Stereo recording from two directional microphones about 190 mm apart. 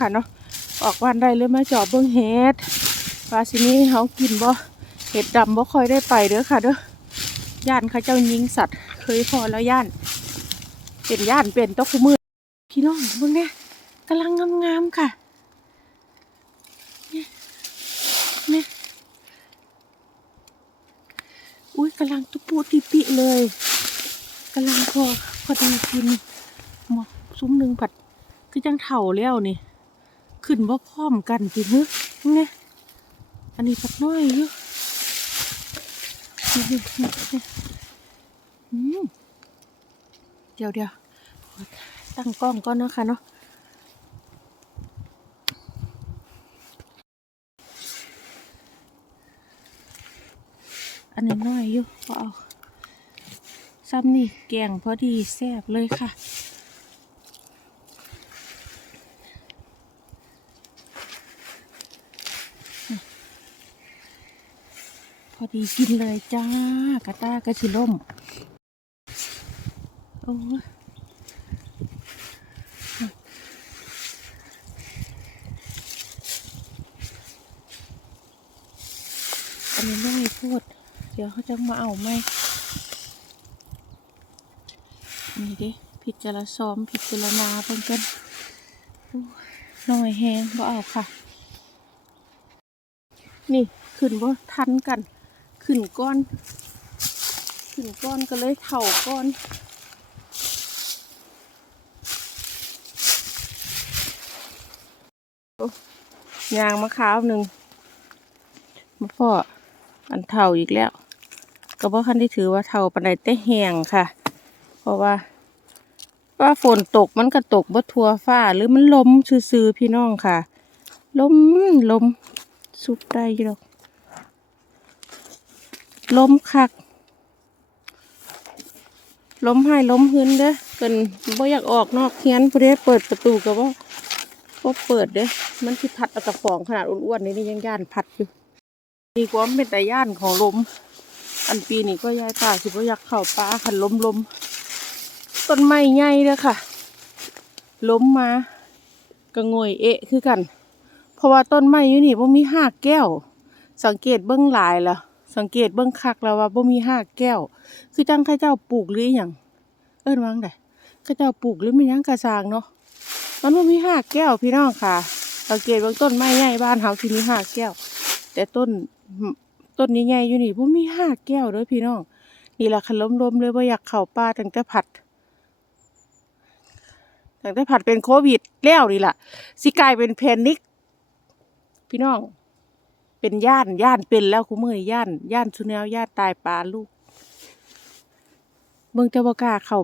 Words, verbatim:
ค่ะเนาะออกวันได้เลยมาจอบเบิ้งเห็ดปลาสินี้เขากินบ่เห็ดดำบ่ค่อยได้ไปเด้อค่ะเด้อย่านเขาเจ้ายิงสัตว์เคยพอแล้วย่านเป็นย่านเป็นต้องคู่มือพี่น้องเบิ้งเนี่ยกำลังงามๆค่ะเนี่ยเนี่ยอุ้ยกำลังตุปูติปิเลยกำลังพอพอดีกินหมกซุ้มหนึ่งผัดคือจังเถ่าแล้วนี่ขึ้นบ่พร้อมกันจิฮึเนี่ยอันนี้ผัดน้อยอยู่นี่นี่นี่อืมเดี๋ยวเดี๋ยวตั้งกล้องก่อนนะคะเนาะอันนี้น้อยอยู่พอเอาซ้ำนี่แกงพอดีแซ่บเลยค่ะพอดีกินเลยจ้ากระต้ากระชิล่มโอ้อันนี้น้อยพูดเดี๋ยวเขาจะมาเอาไหมนี่ดิผิดจราซ้อมผิดจรานาเพิ่งกันน้อยแห้งบ่เอาค่ะนี่ขึ้นบ่ทันกันขึ้นก้อนขึ้นก้อนก็เลยเถ่าก้อนยางมะขาวหนึ่งมะพ่ออันเถ่าอีกแล้วก็บ่คันที่ถือว่าเถ่าปานใดแต่แห้งค่ะเพราะว่าว่าฝนตกมันก็ตกบ่ทั่วฟ้าหรือมันล้มซื่อๆพี่น้องค่ะล้มล้มสุกได้อยู่หรอกล้มคักล้มให้ล้มหื้นเด้อเป็นบ่อยากออกนอกเฮียนพอดีเปิดประตูก็บ่บ่เปิดเด้อมันสิพัดเอาตะฟองขนาดอ้วนๆนี่นี่ยังย่านพัดอยู่ดีกว่าเป็นแต่ย่านของลมอันปีนี้ก็ยายตาสิบ่อยากเข้าป่าคันล้มลมต้นไม้ใหญ่เด้อค่ะล้มมาก็งอยเอะคือกันเพราะว่าต้นไม้อยู่นี่บ่มีหากแก้วสังเกตเบิ่งหลายแล้วสังเกตเบิ่งคักแล้วว่าบ่มีหากแก้วคือจังเขาเจ้าปลูกหรือหยังเอิ้นว่าจังได๋เขาเจ้าปลูกหรือมีหยังกระสร้างเนาะมันบ่มีหากแก้วพี่น้องค่ะสังเกตเบิ่งต้นไม้ใหญ่บ้านเฮาที่มีหากแก้วแต่ต้นต้นใหญ่ๆอยู่นี่บ่มีหากแก้วเด้อพี่น้องนี่ล่ะคันล้มๆเลยบ่อยากเข้าป่าตั้งแต่ผัดตั้งแต่ผัดเป็นโควิดแล้วนี่ล่ะสิกลายเป็นแพนิคพี่น้องเป็นย่านย่านเป็นแล้วคู่มือย่านย่านสุแนวย่านตายปลาลูกเมืองจะบ่กล้าเข้า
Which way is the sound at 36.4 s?
10° left (ahead or behind).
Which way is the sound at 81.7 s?
35° left (ahead or behind).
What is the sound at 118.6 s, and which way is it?
Speech, 10° left (ahead or behind).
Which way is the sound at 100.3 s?
30° left (ahead or behind).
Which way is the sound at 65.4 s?
50° left (ahead or behind).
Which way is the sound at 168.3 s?
10° left (ahead or behind).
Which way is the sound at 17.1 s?
5° left (ahead or behind).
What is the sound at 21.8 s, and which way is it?
Speech, 10° right (ahead or behind).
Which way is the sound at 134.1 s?
50° left (ahead or behind).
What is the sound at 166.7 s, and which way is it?
Speech, 15° left (ahead or behind).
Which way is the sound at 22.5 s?
10° left (ahead or behind).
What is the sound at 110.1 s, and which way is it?
Speech, 10° left (ahead or behind).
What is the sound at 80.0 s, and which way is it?
Snake, 15° left (ahead or behind).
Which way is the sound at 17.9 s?
30° right (ahead or behind).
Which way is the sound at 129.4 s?
5° left (ahead or behind).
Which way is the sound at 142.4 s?
15° left (ahead or behind).